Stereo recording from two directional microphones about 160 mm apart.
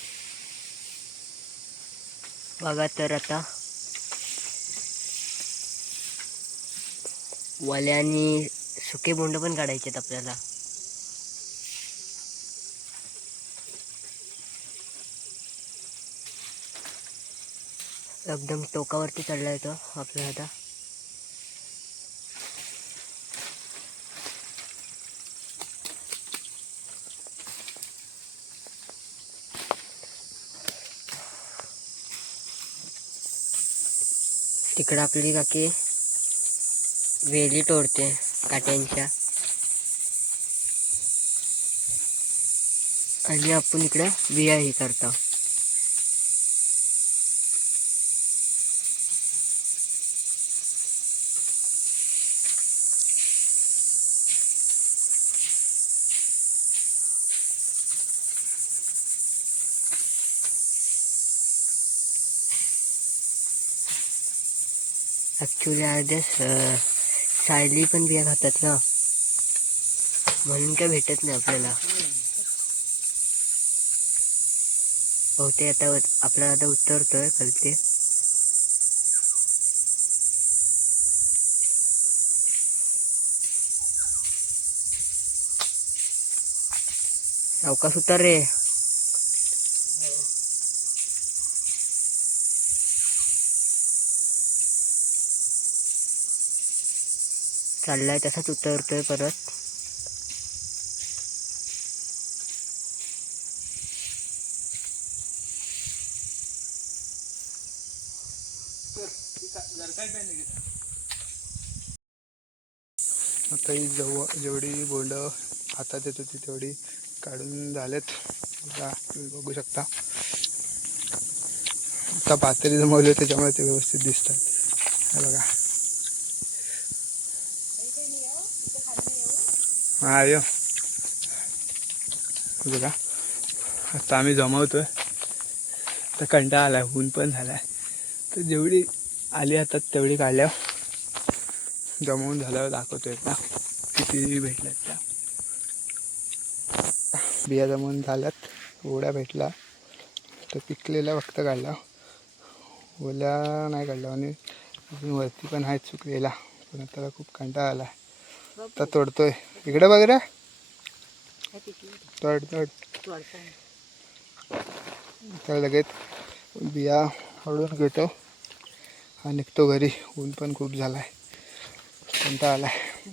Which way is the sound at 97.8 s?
15° left (ahead or behind).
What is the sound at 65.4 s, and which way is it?
Cricket, 15° left (ahead or behind).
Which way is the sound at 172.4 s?
10° left (ahead or behind).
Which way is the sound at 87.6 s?
15° left (ahead or behind).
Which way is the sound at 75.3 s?
15° left (ahead or behind).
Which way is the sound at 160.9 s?
Centre (ahead or behind).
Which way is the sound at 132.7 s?
Centre (ahead or behind).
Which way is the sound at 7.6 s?
20° left (ahead or behind).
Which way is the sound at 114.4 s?
Centre (ahead or behind).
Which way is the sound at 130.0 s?
15° right (ahead or behind).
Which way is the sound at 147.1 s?
Centre (ahead or behind).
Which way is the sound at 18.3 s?
15° left (ahead or behind).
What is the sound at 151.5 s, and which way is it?
Speech, centre (ahead or behind).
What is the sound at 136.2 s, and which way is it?
Speech, 30° left (ahead or behind).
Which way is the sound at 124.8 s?
Centre (ahead or behind).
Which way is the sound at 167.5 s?
5° right (ahead or behind).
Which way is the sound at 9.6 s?
Centre (ahead or behind).